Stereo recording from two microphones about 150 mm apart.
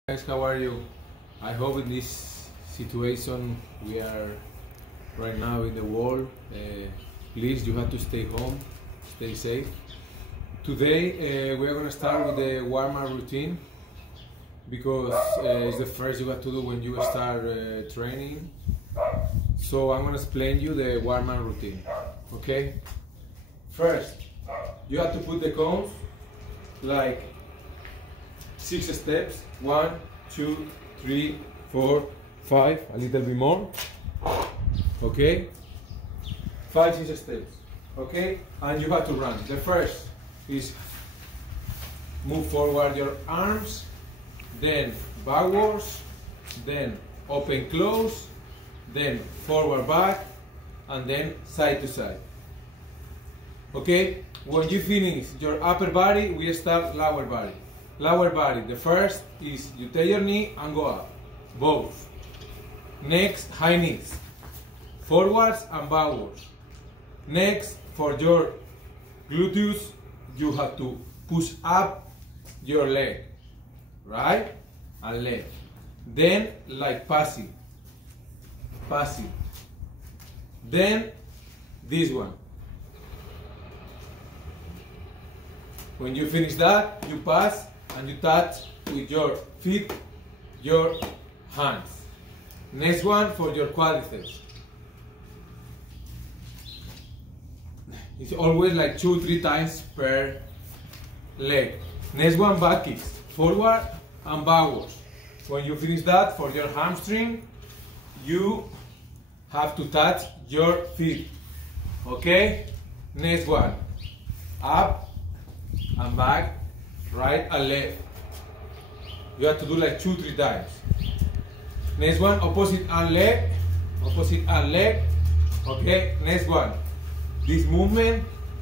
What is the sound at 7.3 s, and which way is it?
Speech, 40° left (ahead or behind).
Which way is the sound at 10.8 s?
35° left (ahead or behind).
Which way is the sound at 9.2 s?
40° left (ahead or behind).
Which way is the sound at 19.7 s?
35° left (ahead or behind).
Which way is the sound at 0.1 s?
30° left (ahead or behind).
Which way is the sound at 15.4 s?
35° left (ahead or behind).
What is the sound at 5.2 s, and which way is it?
Speech, 40° left (ahead or behind).